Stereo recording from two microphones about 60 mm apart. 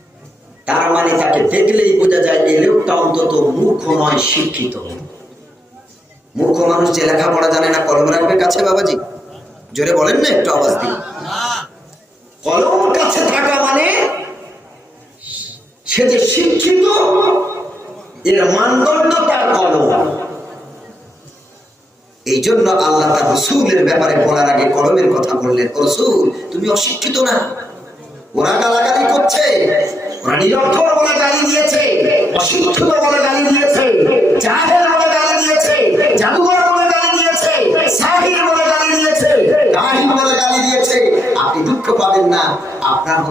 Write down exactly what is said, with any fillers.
তার মানে তাকে দেখলেই বোঝা যায় এই লোকটা অন্তত মূর্খ নয়, শিক্ষিত। মূর্খ মানুষ যে লেখাপড়া জানে না কলম রাখবে কাছে? বাবাজি জোরে বলেন না, একটু আওয়াজ দিন। কলম কাছে থাকা মানে সে যে শিক্ষিত, এর মানদণ্ড তার কলম। এই জন্য আল্লাহ তার রাসূলের ব্যাপারে বলার আগে কলমের কথা বললেন। রাসূল তুমি অশিক্ষিত না, ওরা গালাগালি করছে, ওরা নিরক্ষর বলে গালি দিয়েছে, অশিক্ষিত বলে গালি দিয়েছে, জাহেল বলে গালি দিয়েছে, জাদুঘর বলে গালি দিয়েছে, সাহির বলে গালি দিয়েছে, কাহিন বলে গালি দিয়েছে। আপনি দুঃখ পাবেন না, আপনার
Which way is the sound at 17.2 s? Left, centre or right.
Right.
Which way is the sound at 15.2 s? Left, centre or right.
Right.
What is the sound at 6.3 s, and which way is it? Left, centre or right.
A man's voice, centre.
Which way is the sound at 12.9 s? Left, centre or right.
Centre.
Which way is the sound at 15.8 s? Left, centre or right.
Centre.